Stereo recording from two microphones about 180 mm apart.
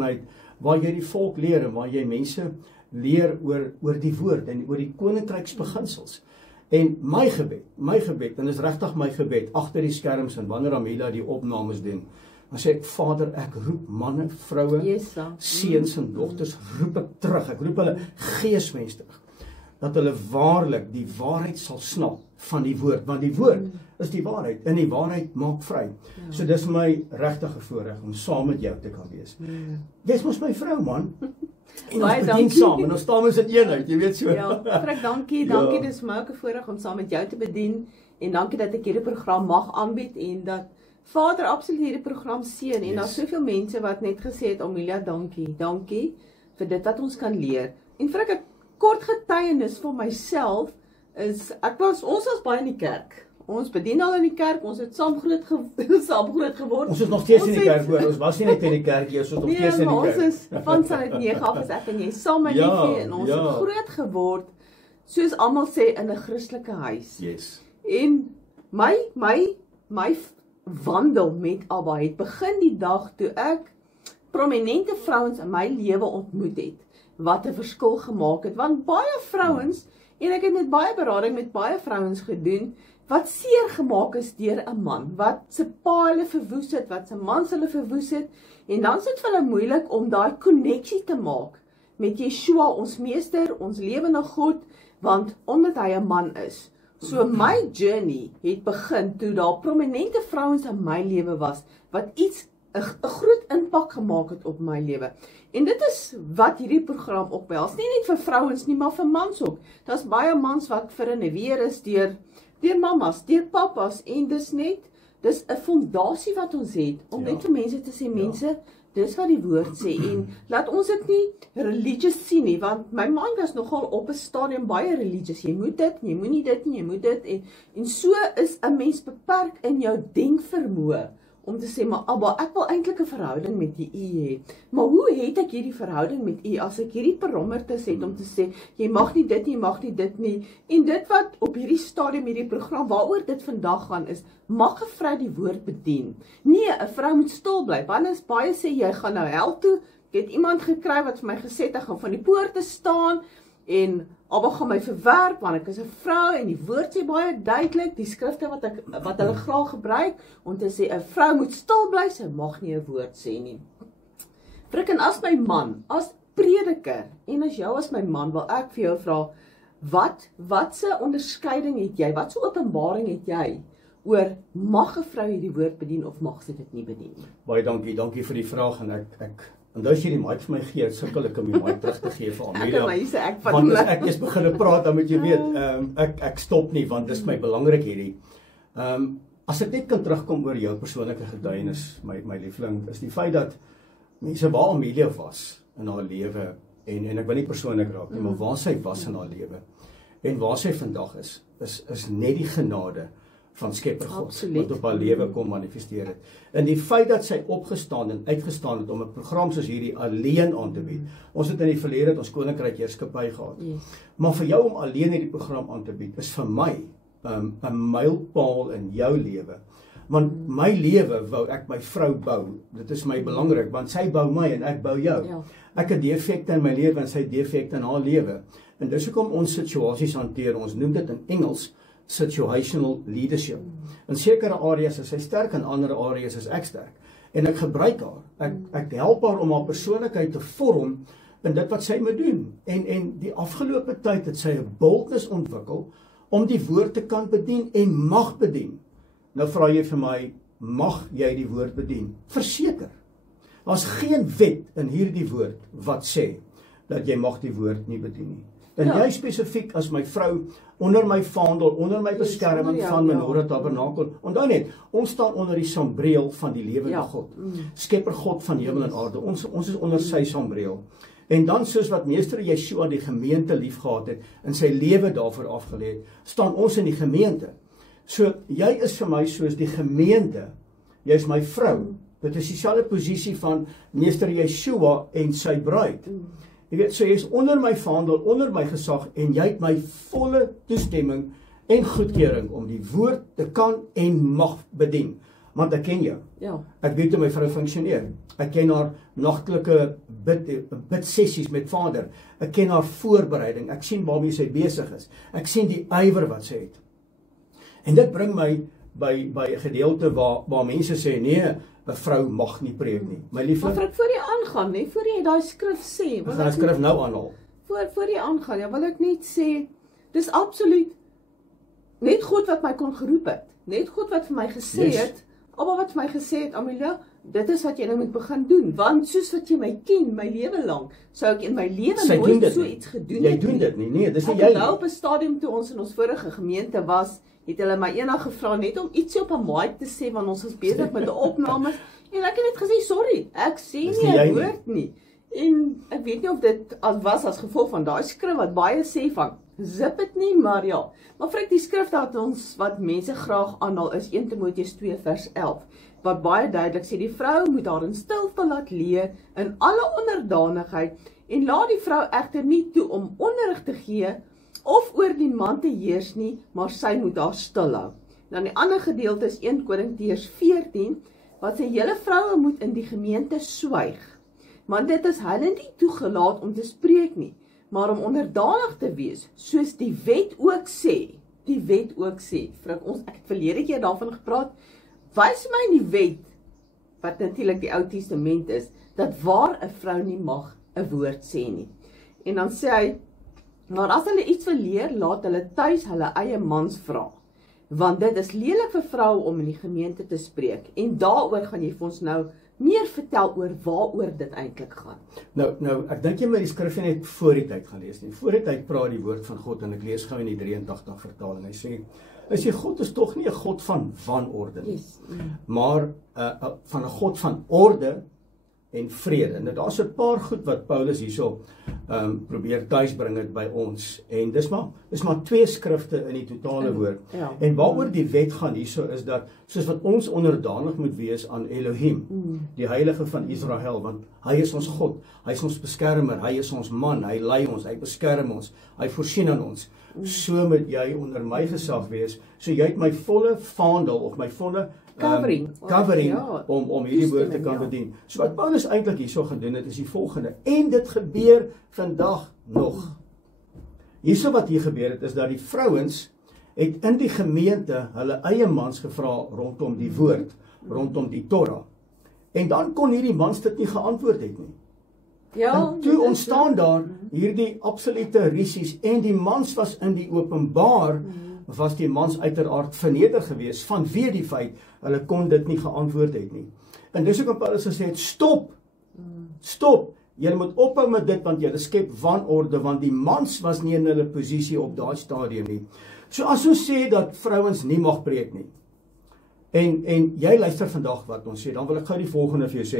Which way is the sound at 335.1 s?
Centre (ahead or behind).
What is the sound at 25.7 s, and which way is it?
A man's voice, 25° right (ahead or behind).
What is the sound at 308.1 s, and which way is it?
Speech, 20° right (ahead or behind).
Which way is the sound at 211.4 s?
20° right (ahead or behind).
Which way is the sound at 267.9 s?
20° right (ahead or behind).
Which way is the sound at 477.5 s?
20° right (ahead or behind).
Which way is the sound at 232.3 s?
20° right (ahead or behind).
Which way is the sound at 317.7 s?
Centre (ahead or behind).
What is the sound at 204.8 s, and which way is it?
Speech, 25° right (ahead or behind).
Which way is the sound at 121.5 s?
5° left (ahead or behind).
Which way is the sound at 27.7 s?
15° right (ahead or behind).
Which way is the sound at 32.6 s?
25° right (ahead or behind).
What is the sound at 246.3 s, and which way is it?
Speech, 25° right (ahead or behind).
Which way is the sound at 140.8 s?
Centre (ahead or behind).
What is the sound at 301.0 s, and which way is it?
A man's voice, 25° right (ahead or behind).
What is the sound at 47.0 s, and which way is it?
Speech, 5° left (ahead or behind).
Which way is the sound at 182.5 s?
5° left (ahead or behind).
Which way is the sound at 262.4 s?
20° right (ahead or behind).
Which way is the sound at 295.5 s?
15° right (ahead or behind).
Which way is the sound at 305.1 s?
20° right (ahead or behind).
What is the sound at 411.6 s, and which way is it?
Speech, 25° right (ahead or behind).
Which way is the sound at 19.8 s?
25° right (ahead or behind).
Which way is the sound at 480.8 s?
20° right (ahead or behind).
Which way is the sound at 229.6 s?
20° right (ahead or behind).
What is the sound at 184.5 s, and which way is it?
A man's voice, 20° right (ahead or behind).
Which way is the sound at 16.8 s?
20° right (ahead or behind).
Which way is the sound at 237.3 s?
25° right (ahead or behind).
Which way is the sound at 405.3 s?
20° right (ahead or behind).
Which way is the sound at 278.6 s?
20° right (ahead or behind).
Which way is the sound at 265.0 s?
20° right (ahead or behind).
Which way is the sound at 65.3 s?
5° left (ahead or behind).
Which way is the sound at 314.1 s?
5° left (ahead or behind).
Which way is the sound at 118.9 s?
5° left (ahead or behind).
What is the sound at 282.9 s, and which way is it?
A man's voice, 20° right (ahead or behind).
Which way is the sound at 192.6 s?
20° right (ahead or behind).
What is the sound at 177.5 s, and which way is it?
A man's voice, 20° right (ahead or behind).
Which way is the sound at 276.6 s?
20° right (ahead or behind).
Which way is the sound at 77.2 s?
5° left (ahead or behind).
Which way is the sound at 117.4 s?
5° left (ahead or behind).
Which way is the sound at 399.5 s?
5° left (ahead or behind).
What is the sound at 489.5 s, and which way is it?
A man's voice, 20° right (ahead or behind).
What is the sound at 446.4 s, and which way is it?
Speech, 25° right (ahead or behind).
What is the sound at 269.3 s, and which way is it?
A man's voice, 20° right (ahead or behind).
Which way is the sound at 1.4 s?
25° right (ahead or behind).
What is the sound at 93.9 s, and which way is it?
A woman's voice, 5° left (ahead or behind).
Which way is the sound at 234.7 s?
20° right (ahead or behind).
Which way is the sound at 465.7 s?
20° right (ahead or behind).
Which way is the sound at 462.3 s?
20° right (ahead or behind).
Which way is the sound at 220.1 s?
20° right (ahead or behind).